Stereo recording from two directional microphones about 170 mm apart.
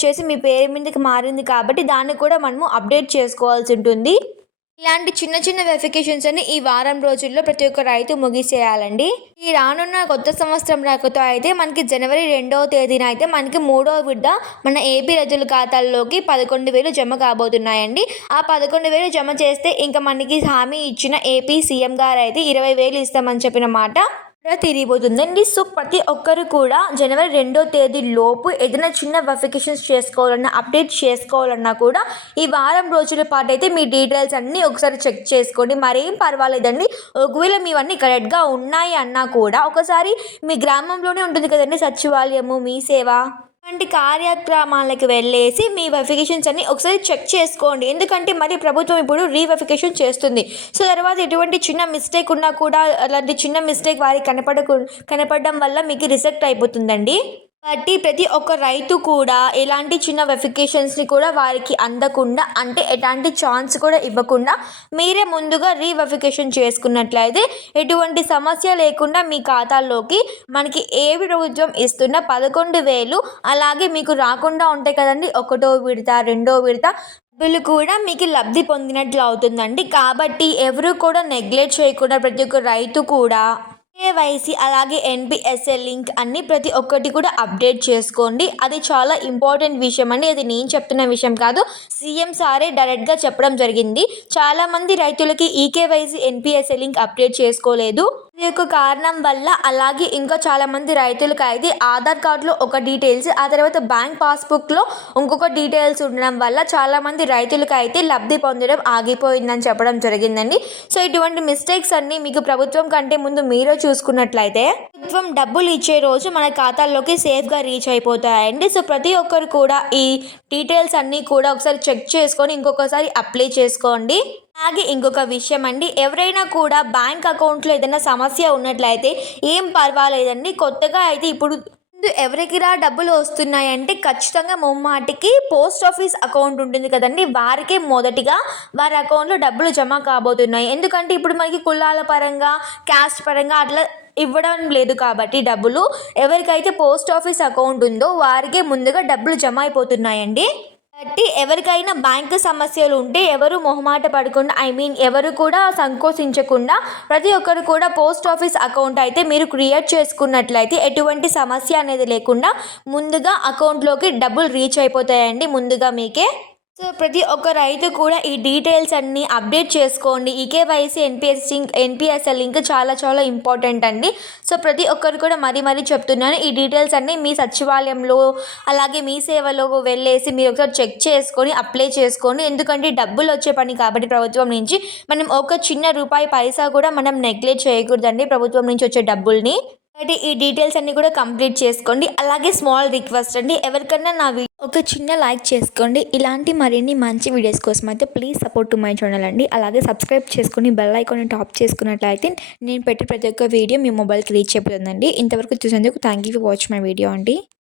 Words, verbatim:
చేసి మీ పేరు మీదకి మారింది కాబట్టి దాన్ని కూడా మనము అప్డేట్ చేసుకోవాల్సి ఉంటుంది. ఇలాంటి చిన్న చిన్న వెరిఫికేషన్స్ అన్ని ఈ వారం రోజుల్లో ప్రతి ఒక్క రైతు ముగిసేయాలండి. ఈ రానున్న కొత్త సంవత్సరం రాకతో అయితే మనకి జనవరి రెండవ తేదీన అయితే మనకి మూడవ విడత మన ఏపీ రైతుల ఖాతాల్లోకి పదకొండు వేలు జమ కాబోతున్నాయండి. ఆ పదకొండు వేలు జమ చేస్తే ఇంకా మనకి హామీ ఇచ్చిన ఏపీ సీఎం గారు అయితే ఇరవై వేలు ఇస్తామని చెప్పిన మాట తిరిగిపోతుందండి. సో ప్రతి ఒక్కరు కూడా జనవరి రెండో తేదీ లోపు ఏదైనా చిన్న వెరిఫికేషన్స్ చేసుకోవాలన్నా అప్డేట్ చేసుకోవాలన్నా కూడా ఈ వారం రోజుల పాటు అయితే మీ డీటెయిల్స్ అన్నీ ఒకసారి చెక్ చేసుకోండి. మరేం పర్వాలేదండి. ఒకవేళ మీవన్నీ కరెక్ట్గా ఉన్నాయి అన్నా కూడా ఒకసారి మీ గ్రామంలోనే ఉంటుంది కదండి సచివాలయము, మీ సేవ వంటి కార్యక్రమాలకు వెళ్ళేసి మీ వెరిఫికేషన్స్ అన్ని ఒకసారి చెక్ చేసుకోండి. ఎందుకంటే మరి ప్రభుత్వం ఇప్పుడు రీవెరిఫికేషన్ చేస్తుంది. సో తర్వాత ఎటువంటి చిన్న మిస్టేక్ ఉన్నా కూడా అలాంటి చిన్న మిస్టేక్ వారికి కనపడకు కనపడడం వల్ల మీకు రిజెక్ట్ అయిపోతుందండి. కాబట్టి ప్రతి ఒక్క రైతు కూడా ఎలాంటి చిన్న వెరిఫికేషన్స్ని కూడా వారికి అందకుండా అంటే ఎలాంటి ఛాన్స్ కూడా ఇవ్వకుండా మీరే ముందుగా రీవెరిఫికేషన్ చేసుకున్నట్లయితే ఎటువంటి సమస్య లేకుండా మీ ఖాతాల్లోకి మనకి ఏపీ ప్రభుత్వం ఇస్తున్న పదకొండు వేలు అలాగే మీకు రాకుండా ఉంటాయి కదండి ఒకటో విడత రెండో విడత డబ్బులు కూడా మీకు లబ్ధి పొందినట్లు అవుతుందండి. కాబట్టి ఎవరు కూడా నెగ్లెక్ట్ చేయకుండా ప్రతి ఒక్క రైతు కూడా కేవైసీ అలాగే ఎన్పిఎస్ఏ లింక్ అన్ని ప్రతి ఒక్కటి కూడా అప్డేట్ చేసుకోండి. అది చాలా ఇంపార్టెంట్ విషయం అండి. అది నేను చెప్తున్న విషయం కాదు, సీఎం సారే డైరెక్ట్గా చెప్పడం జరిగింది. చాలామంది రైతులకి ఈకేవైసీ ఎన్పిఎస్ఏ లింక్ అప్డేట్ చేసుకోలేదు. ఈ యొక్క కారణం వల్ల అలాగే ఇంకా చాలామంది రైతులకు అయితే ఆధార్ కార్డులో ఒక డీటెయిల్స్ ఆ తర్వాత బ్యాంక్ పాస్బుక్లో ఇంకొక డీటెయిల్స్ ఉండడం వల్ల చాలామంది రైతులకు అయితే లబ్ధి పొందడం ఆగిపోయిందని చెప్పడం జరిగిందండి. సో ఇటువంటి మిస్టేక్స్ అన్నీ మీకు ప్రభుత్వం కంటే ముందు మీరే చూసుకున్నట్లయితే ప్రభుత్వం డబ్బులు ఇచ్చే రోజు మన ఖాతాల్లోకి సేఫ్గా రీచ్ అయిపోతాయండి. సో ప్రతి ఒక్కరు కూడా ఈ డీటెయిల్స్ అన్నీ కూడా ఒకసారి చెక్ చేసుకొని ఇంకొకసారి అప్లై చేసుకోండి. అలాగే ఇంకొక విషయం అండి, ఎవరైనా కూడా బ్యాంక్ అకౌంట్లో ఏదైనా సమస్య ఉన్నట్లయితే ఏం పర్వాలేదండి. కొత్తగా అయితే ఇప్పుడు ఎవరికి రా డబ్బులు వస్తున్నాయంటే ఖచ్చితంగా ముమ్మాటికి పోస్ట్ ఆఫీస్ అకౌంట్ ఉంటుంది కదండి, వారికే మొదటిగా వారి అకౌంట్లో డబ్బులు జమ కాబోతున్నాయి. ఎందుకంటే ఇప్పుడు మనకి కులాల పరంగా క్యాస్ట్ పరంగా అట్లా ఇవ్వడం లేదు కాబట్టి డబ్బులు ఎవరికైతే పోస్ట్ ఆఫీస్ అకౌంట్ ఉందో వారికే ముందుగా డబ్బులు జమ అయిపోతున్నాయండి. కాబట్టి ఎవరికైనా బ్యాంకు సమస్యలు ఉంటే ఎవరు మొహమాట పడకుండా ఐ మీన్ ఎవరు కూడా సంకోచించకుండా ప్రతి ఒక్కరు కూడా పోస్ట్ ఆఫీస్ అకౌంట్ అయితే మీరు క్రియేట్ చేసుకున్నట్లయితే ఎటువంటి సమస్య అనేది లేకుండా ముందుగా అకౌంట్లోకి డబ్బులు రీచ్ అయిపోతాయండి ముందుగా మీకే. సో ప్రతి ఒక్క రైతు కూడా ఈ డీటెయిల్స్ అన్నీ అప్డేట్ చేసుకోండి. ఈకేవైసీ ఎన్పిఎస్ లింక్ ఎన్పిఎస్ఎల్ లింక్ చాలా చాలా ఇంపార్టెంట్ అండి. సో ప్రతి ఒక్కరు కూడా మరీ మరీ చెప్తున్నాను, ఈ డీటెయిల్స్ అన్నీ మీ సచివాలయంలో అలాగే మీ సేవలో వెళ్ళేసి మీరు ఒకసారి చెక్ చేసుకొని అప్లై చేసుకోండి. ఎందుకంటే డబ్బులు వచ్చే పని కాబట్టి ప్రభుత్వం నుంచి మనం ఒక చిన్న రూపాయి పైసా కూడా మనం నెగ్లెక్ట్ చేయకూడదండి ప్రభుత్వం నుంచి వచ్చే డబ్బుల్ని. కాబట్టి ఈ డీటెయిల్స్ అన్నీ కూడా కంప్లీట్ చేసుకోండి. అలాగే స్మాల్ రిక్వెస్ట్ అండి, ఎవరికన్నా నా వీడియో ఒక చిన్న లైక్ చేసుకోండి. ఇలాంటి మరిన్ని మంచి వీడియోస్ కోసం అయితే please support to my channel అండి. అలాగే సబ్స్క్రైబ్ చేసుకుని బెల్ ఐకాన్ని టాప్ చేసుకున్నట్లయితే నేను పెట్టే ప్రతి ఒక్క వీడియో మీ మొబైల్కి రీచ్ అయిపోతుందండి. ఇంతవరకు చూసేందుకు thank you for watch my video అండి.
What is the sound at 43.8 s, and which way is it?
Speech, 45° left (ahead or behind).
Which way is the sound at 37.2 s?
30° left (ahead or behind).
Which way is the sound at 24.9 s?
30° left (ahead or behind).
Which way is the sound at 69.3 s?
35° left (ahead or behind).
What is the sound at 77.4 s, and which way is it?
A woman's voice, 50° left (ahead or behind).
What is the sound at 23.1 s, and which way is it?
Speech, 40° left (ahead or behind).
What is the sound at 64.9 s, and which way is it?
A woman's voice, 35° left (ahead or behind).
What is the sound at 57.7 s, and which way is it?
Speech, 45° left (ahead or behind).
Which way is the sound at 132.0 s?
45° left (ahead or behind).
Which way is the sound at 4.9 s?
60° left (ahead or behind).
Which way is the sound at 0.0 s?
40° left (ahead or behind).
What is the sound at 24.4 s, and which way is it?
A woman's voice, 60° left (ahead or behind).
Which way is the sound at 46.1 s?
35° left (ahead or behind).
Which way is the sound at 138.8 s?
40° left (ahead or behind).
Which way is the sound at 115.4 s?
40° left (ahead or behind).